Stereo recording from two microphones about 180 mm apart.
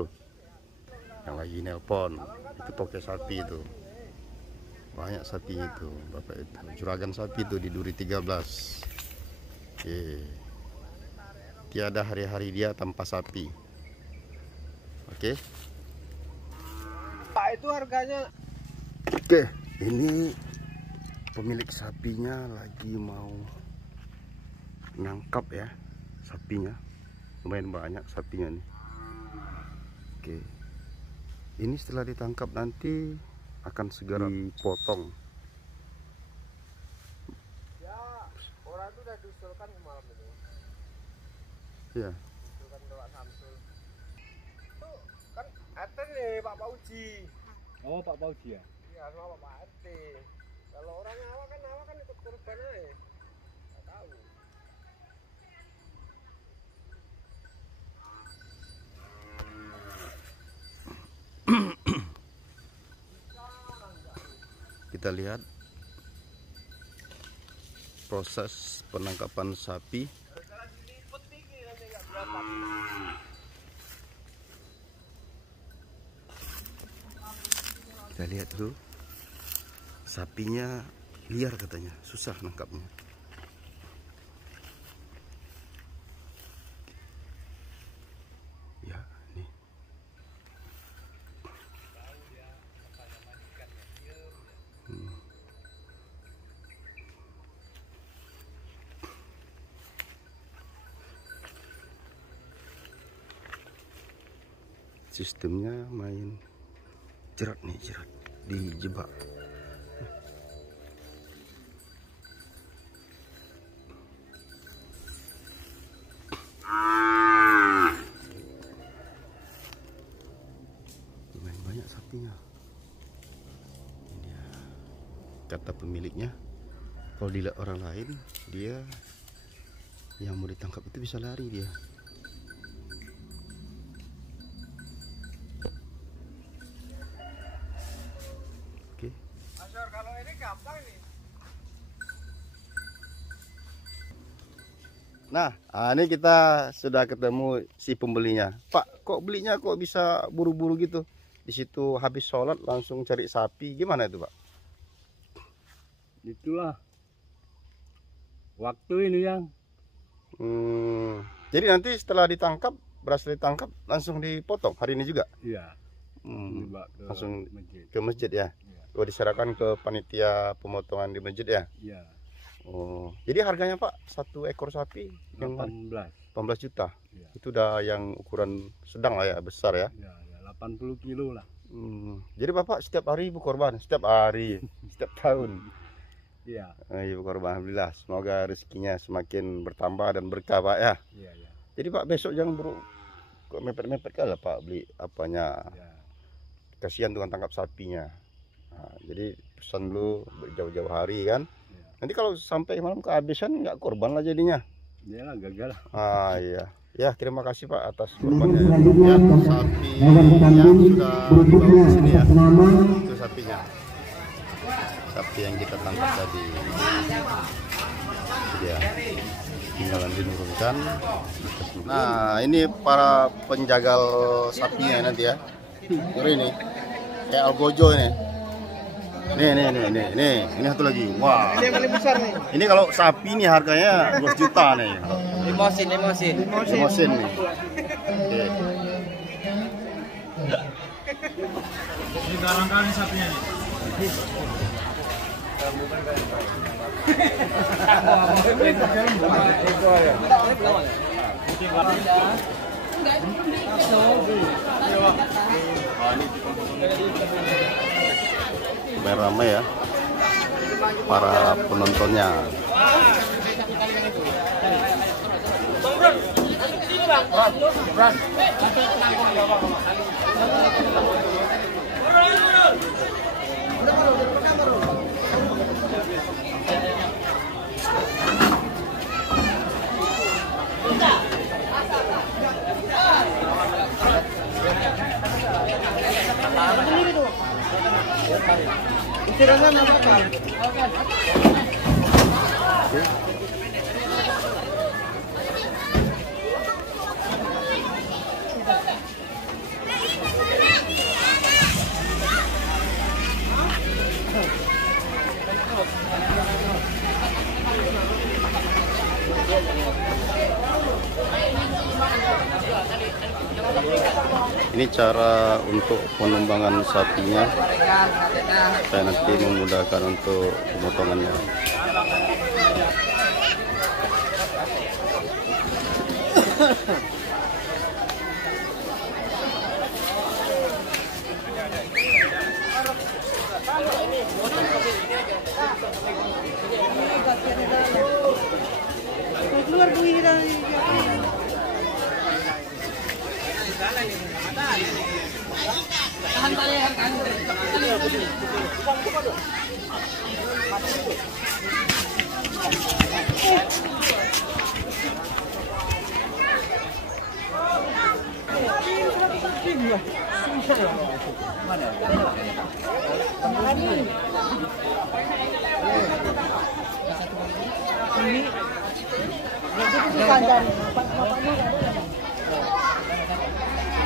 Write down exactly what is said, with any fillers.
Yang lagi nelpon itu toke sapi itu, banyak sapi itu bapak itu, juragan sapi itu di Duri tiga belas. Oke, tiada hari-hari dia tanpa sapi. Oke Pak, itu harganya. Oke, ini pemilik sapinya lagi mau nangkap ya sapinya, lumayan banyak sapinya nih. Oke, ini setelah ditangkap nanti akan segera dipotong. Ya, orang itu udah dusulkan malam itu. Iya. Dusulkan Bapak Samsul. Itu kan R T nih Pak Pauji. Oh, Pak Pauji ya? Iya, sama Pak R T. Kalau orang awak kan awak kan ikut korban aja. Nggak tahu. Kita lihat proses penangkapan sapi. Kita lihat tuh, sapinya liar katanya, susah nangkapnya. Ya, nih. Hmm. Sistemnya main jerat nih, jerat dijebak. Lumayan banyak sapinya. Ini dia. Kata pemiliknya, kalau dilihat orang lain, dia yang mau ditangkap itu bisa lari dia. Oke. Asor, kalau ini gampang nih. Nah, ini kita sudah ketemu si pembelinya. Pak, kok belinya kok bisa buru-buru gitu? Di situ habis sholat langsung cari sapi, gimana itu Pak? Itulah waktu ini yang. Hmm. Jadi nanti setelah ditangkap, berhasil ditangkap langsung dipotong hari ini juga? Iya. Hmm. Ke langsung masjid. Ke masjid ya? Iya. Oh, diserahkan ke panitia pemotongan di masjid ya? Iya. Oh, jadi harganya Pak satu ekor sapi delapan belas delapan belas juta. Ya. Itu udah yang ukuran sedang lah ya, besar ya. Ya, ya delapan puluh kilo lah. Hmm. Jadi Bapak setiap hari ibu korban, setiap hari, setiap tahun. Iya. Nah, ibu korban, alhamdulillah. Semoga rezekinya semakin bertambah dan berkah Pak ya. Iya, ya. Jadi Pak besok jangan buru Kok mepet-mepet kalah Pak beli apanya. Ya. Kasihan tukang tangkap sapinya. Nah, jadi pesan dulu jauh-jauh hari kan. Ya. Nanti kalau sampai malam kehabisan nggak korban lah jadinya. Iyalah gagal. Ah iya. Ya terima kasih Pak atas korbannya. Ya, sapinya sudah dibawa ke sini ya. Itu sapinya. Sapi yang kita tangkap tadi. Ya. Tinggalan dinurunkan. Nah ini para penjagal sapinya nanti ya. Ini kayak algojo ini. Nih nih nih nih nih ini satu lagi. Wah. Ini yang paling besar nih. Ini kalau sapi nih harganya dua belas juta nih. Limosin limosin. Limosin nih. Oke. Ini barangkali sapinya nih. Ramai ya para penontonnya. Ini cara untuk pengembangan sapinya supaya nanti memudahkan untuk pemotongannya. Keluar bunyi dari tahan tali hargan.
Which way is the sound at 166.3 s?
15° left (ahead or behind).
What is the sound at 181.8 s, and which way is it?
Speech, 15° left (ahead or behind).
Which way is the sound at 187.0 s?
15° left (ahead or behind).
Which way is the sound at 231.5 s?
10° left (ahead or behind).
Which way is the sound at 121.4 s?
15° right (ahead or behind).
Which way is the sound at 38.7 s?
20° right (ahead or behind).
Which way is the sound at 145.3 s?
15° left (ahead or behind).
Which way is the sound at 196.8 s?
15° left (ahead or behind).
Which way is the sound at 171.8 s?
15° right (ahead or behind).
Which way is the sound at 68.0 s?
5° right (ahead or behind).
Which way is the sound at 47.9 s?
50° right (ahead or behind).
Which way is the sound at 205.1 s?
15° right (ahead or behind).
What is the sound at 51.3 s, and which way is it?
Speech, 35° right (ahead or behind).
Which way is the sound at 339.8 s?
40° left (ahead or behind).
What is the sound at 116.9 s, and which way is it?
Moo, 5° right (ahead or behind).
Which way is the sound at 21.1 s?
45° left (ahead or behind).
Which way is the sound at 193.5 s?
10° left (ahead or behind).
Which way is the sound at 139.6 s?
10° left (ahead or behind).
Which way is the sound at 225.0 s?
20° left (ahead or behind).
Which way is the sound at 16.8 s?
10° right (ahead or behind).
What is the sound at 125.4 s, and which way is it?
Speech, 5° right (ahead or behind).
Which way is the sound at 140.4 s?
5° left (ahead or behind).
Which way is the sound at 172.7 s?
15° left (ahead or behind).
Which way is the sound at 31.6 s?
15° right (ahead or behind).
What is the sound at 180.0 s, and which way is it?
Speech, 10° right (ahead or behind).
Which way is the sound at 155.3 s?
15° left (ahead or behind).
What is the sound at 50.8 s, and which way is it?
Speech, 25° right (ahead or behind).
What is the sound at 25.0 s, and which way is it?
Speech, centre (ahead or behind).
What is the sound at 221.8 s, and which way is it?
Speech, centre (ahead or behind).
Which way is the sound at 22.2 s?
15° left (ahead or behind).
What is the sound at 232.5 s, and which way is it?
Speech, 15° right (ahead or behind).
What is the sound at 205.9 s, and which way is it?
Speech, 15° left (ahead or behind).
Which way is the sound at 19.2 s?
15° left (ahead or behind).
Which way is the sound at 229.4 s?
10° right (ahead or behind).